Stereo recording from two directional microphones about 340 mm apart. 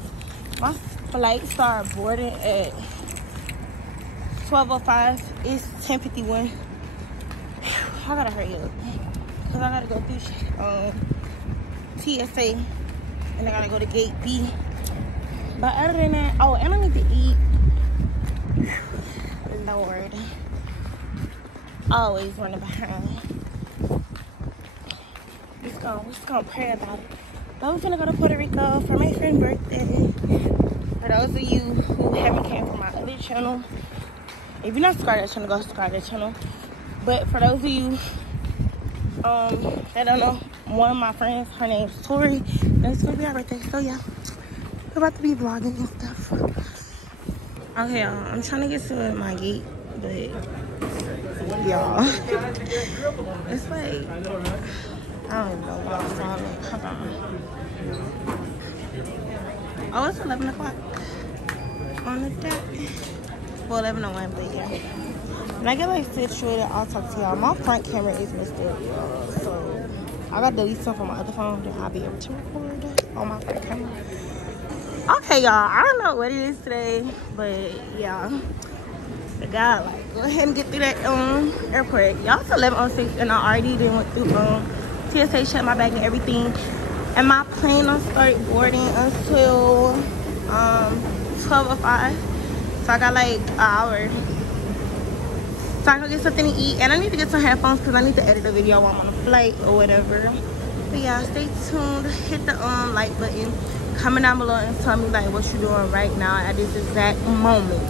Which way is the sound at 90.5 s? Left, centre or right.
Centre.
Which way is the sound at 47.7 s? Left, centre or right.
Centre.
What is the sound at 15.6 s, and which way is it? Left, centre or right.
Speech, right.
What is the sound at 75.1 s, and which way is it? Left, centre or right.
Speech, centre.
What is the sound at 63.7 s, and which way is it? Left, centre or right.
Speech, centre.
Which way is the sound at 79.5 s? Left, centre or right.
Centre.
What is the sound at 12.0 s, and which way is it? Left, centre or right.
Speech, right.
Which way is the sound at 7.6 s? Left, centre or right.
Centre.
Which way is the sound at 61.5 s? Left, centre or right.
Centre.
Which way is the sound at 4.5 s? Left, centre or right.
Centre.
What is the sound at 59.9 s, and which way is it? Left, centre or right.
A woman's voice, centre.